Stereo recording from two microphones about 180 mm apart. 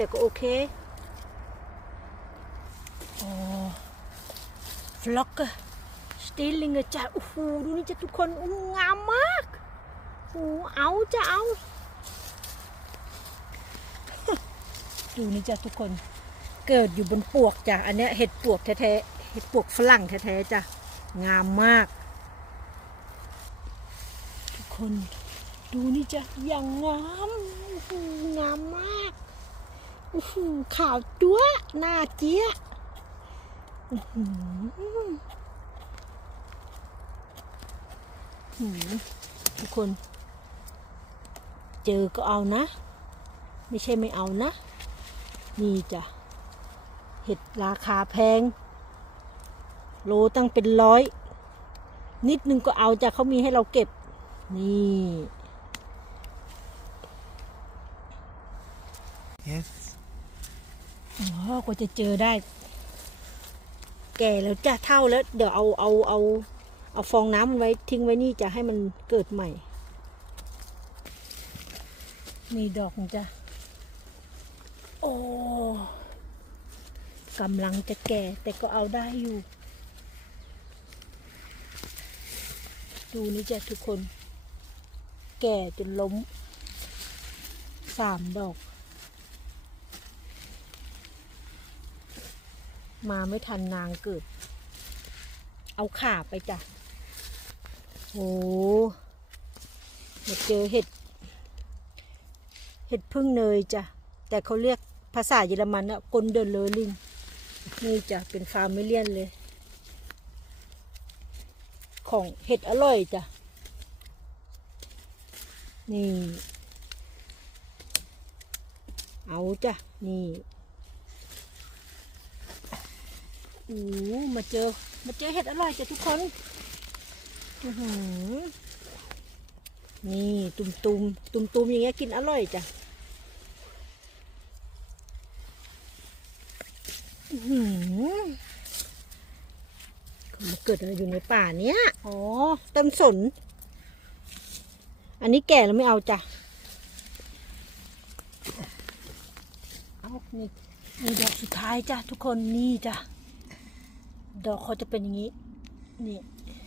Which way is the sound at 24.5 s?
90° right.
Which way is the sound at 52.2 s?
30° right (ahead or behind).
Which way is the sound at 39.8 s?
20° right (ahead or behind).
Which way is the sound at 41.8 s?
30° right (ahead or behind).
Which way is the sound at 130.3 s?
40° right (ahead or behind).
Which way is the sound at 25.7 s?
35° right (ahead or behind).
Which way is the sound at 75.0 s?
50° left (ahead or behind).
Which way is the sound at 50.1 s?
35° right (ahead or behind).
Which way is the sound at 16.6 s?
55° right (ahead or behind).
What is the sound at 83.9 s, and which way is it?
Speech, 20° left (ahead or behind).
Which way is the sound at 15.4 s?
45° right (ahead or behind).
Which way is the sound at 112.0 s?
35° right (ahead or behind).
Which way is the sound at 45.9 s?
30° right (ahead or behind).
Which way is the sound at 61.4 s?
25° right (ahead or behind).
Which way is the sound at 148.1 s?
45° right (ahead or behind).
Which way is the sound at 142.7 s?
50° right (ahead or behind).